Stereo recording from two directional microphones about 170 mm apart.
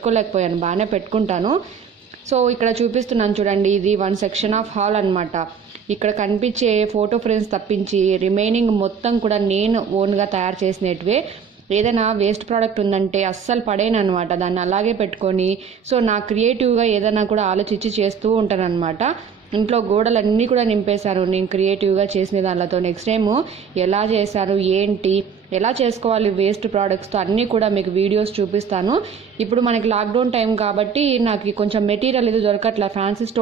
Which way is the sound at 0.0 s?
40° right (ahead or behind).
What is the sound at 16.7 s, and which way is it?
Speech, 40° right (ahead or behind).